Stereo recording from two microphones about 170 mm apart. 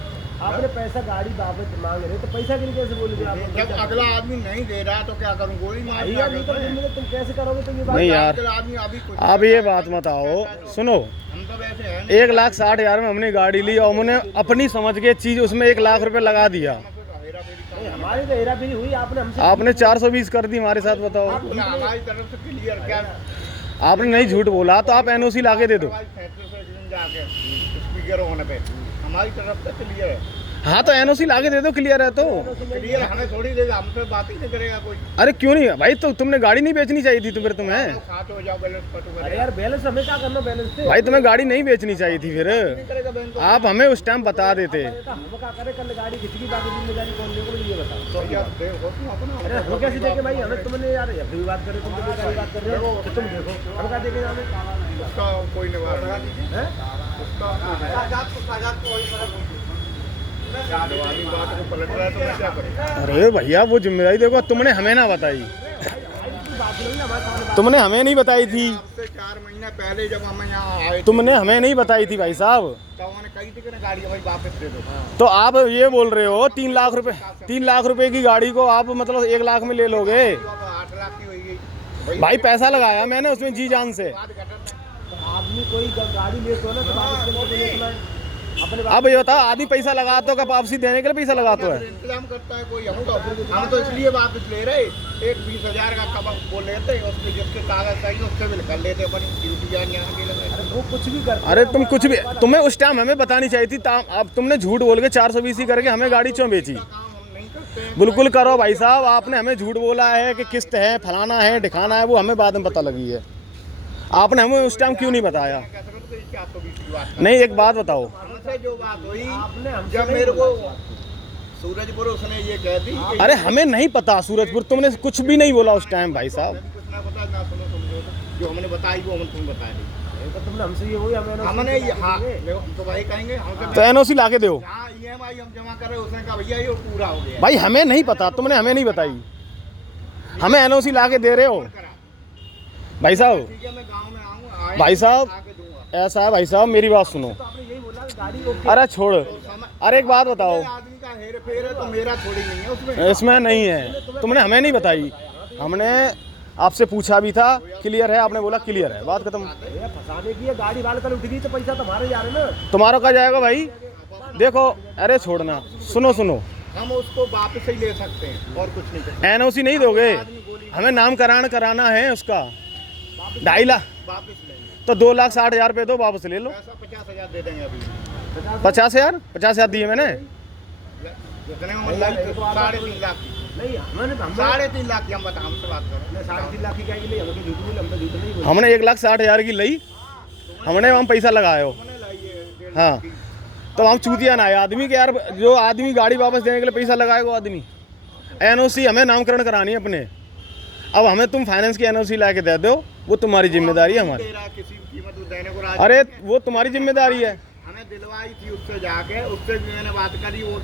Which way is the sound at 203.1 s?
80° left.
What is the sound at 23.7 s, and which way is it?
Speech, 55° left (ahead or behind).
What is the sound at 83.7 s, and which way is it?
Speech, 55° left (ahead or behind).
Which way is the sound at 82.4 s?
35° left (ahead or behind).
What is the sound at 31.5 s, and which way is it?
Speech, 65° left (ahead or behind).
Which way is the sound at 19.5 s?
65° left (ahead or behind).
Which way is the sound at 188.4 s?
45° left (ahead or behind).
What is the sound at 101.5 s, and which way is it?
Speech, 65° left (ahead or behind).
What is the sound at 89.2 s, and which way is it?
A man's voice, 40° left (ahead or behind).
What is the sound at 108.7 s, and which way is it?
A man's voice, 60° left (ahead or behind).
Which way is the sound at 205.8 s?
45° left (ahead or behind).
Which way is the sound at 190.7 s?
65° left (ahead or behind).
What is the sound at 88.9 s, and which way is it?
Speech, 60° left (ahead or behind).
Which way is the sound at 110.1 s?
45° left (ahead or behind).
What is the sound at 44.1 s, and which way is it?
Speech, 65° left (ahead or behind).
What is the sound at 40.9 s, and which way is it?
Speech, 65° left (ahead or behind).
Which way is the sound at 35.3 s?
70° left (ahead or behind).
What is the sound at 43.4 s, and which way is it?
Speech, 55° left (ahead or behind).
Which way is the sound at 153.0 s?
35° left (ahead or behind).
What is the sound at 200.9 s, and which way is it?
Speech, 50° left (ahead or behind).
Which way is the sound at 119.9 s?
50° right (ahead or behind).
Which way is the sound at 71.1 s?
35° left (ahead or behind).